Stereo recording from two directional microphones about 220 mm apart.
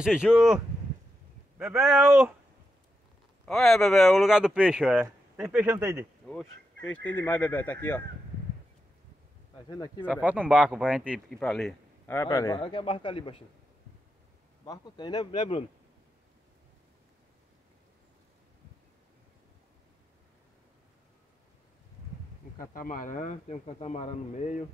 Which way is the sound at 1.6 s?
10° right (ahead or behind).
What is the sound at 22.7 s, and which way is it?
A man's voice, 40° left (ahead or behind).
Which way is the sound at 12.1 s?
10° left (ahead or behind).